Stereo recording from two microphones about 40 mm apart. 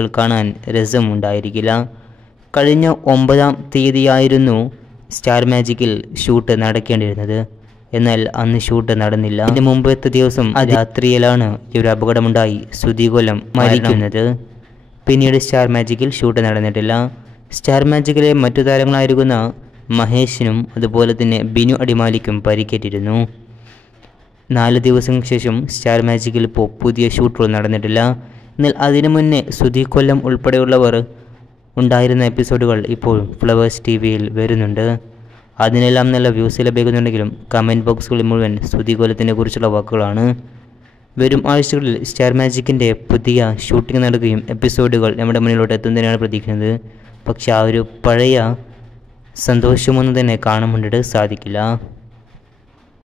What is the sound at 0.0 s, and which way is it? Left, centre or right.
Speech, left.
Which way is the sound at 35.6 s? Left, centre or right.
Left.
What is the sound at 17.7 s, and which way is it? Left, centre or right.
Speech, left.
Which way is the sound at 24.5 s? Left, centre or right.
Left.